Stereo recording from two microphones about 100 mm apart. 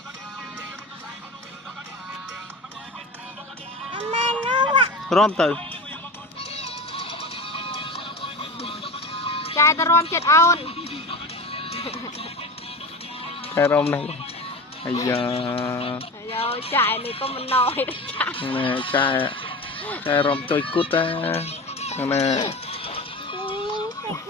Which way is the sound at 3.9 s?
65° right (ahead or behind).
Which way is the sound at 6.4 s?
90° left.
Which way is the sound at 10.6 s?
75° left (ahead or behind).